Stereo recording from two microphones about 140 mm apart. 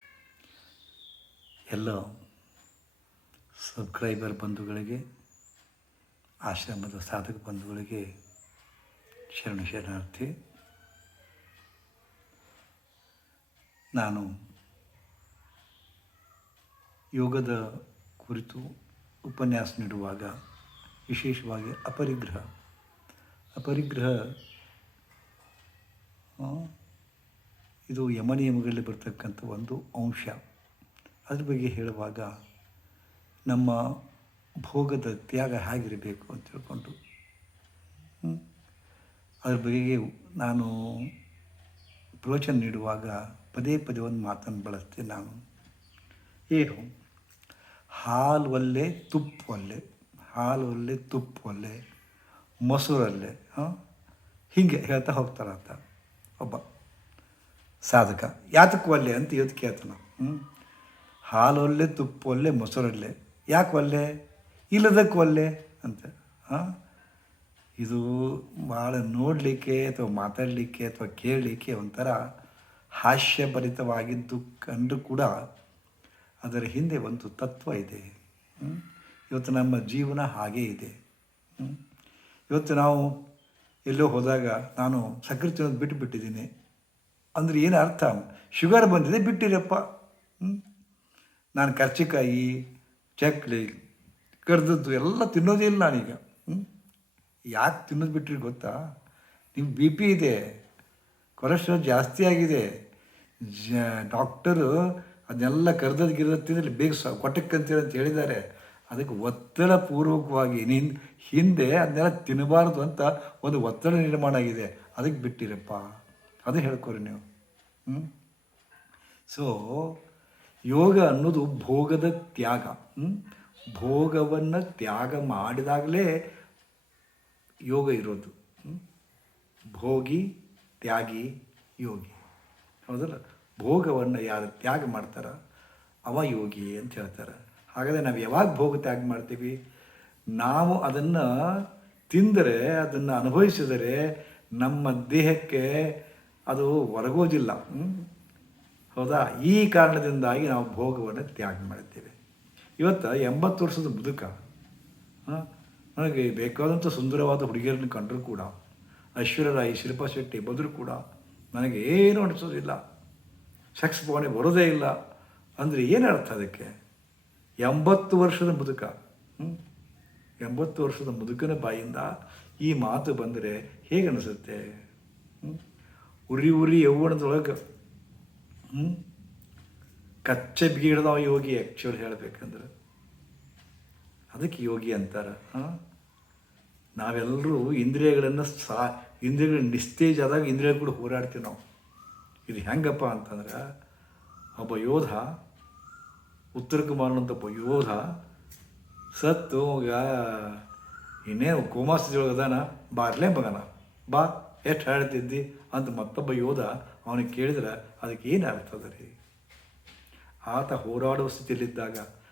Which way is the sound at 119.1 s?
15° right (ahead or behind).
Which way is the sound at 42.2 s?
15° right (ahead or behind).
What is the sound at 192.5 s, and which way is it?
A man's voice, 10° right (ahead or behind).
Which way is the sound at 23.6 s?
15° right (ahead or behind).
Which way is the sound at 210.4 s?
10° right (ahead or behind).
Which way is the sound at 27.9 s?
15° right (ahead or behind).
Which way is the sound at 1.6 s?
15° right (ahead or behind).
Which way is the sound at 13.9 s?
15° right (ahead or behind).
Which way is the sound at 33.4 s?
20° right (ahead or behind).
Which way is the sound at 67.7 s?
10° right (ahead or behind).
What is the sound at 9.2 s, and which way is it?
A man's voice, 10° right (ahead or behind).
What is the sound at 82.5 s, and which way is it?
A man's voice, 15° right (ahead or behind).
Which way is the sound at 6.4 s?
15° right (ahead or behind).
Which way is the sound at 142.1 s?
10° right (ahead or behind).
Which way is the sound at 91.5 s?
10° right (ahead or behind).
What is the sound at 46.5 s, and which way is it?
A man's voice, 5° right (ahead or behind).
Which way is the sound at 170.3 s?
10° right (ahead or behind).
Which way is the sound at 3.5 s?
15° right (ahead or behind).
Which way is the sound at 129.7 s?
5° right (ahead or behind).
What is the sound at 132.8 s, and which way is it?
Speech, 10° right (ahead or behind).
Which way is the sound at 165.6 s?
10° right (ahead or behind).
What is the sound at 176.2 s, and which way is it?
A man's voice, 10° right (ahead or behind).